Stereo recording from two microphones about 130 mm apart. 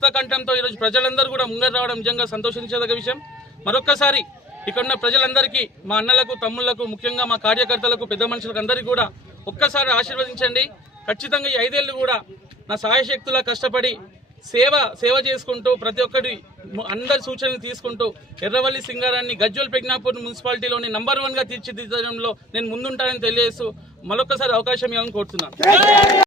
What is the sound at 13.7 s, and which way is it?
Speech, 35° right (ahead or behind).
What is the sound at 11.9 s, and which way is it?
Speech, 30° right (ahead or behind).